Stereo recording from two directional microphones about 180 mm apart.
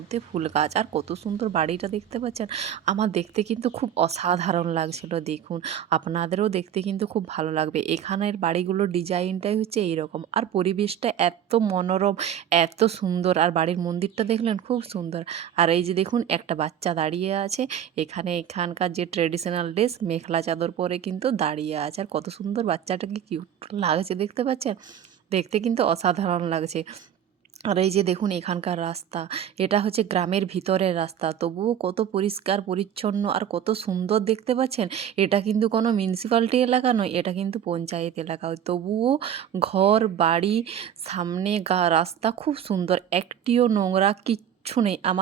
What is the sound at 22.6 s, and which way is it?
A woman's voice, 35° right (ahead or behind).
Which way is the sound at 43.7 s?
20° right (ahead or behind).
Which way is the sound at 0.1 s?
35° right (ahead or behind).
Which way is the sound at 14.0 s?
35° right (ahead or behind).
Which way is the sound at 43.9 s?
35° right (ahead or behind).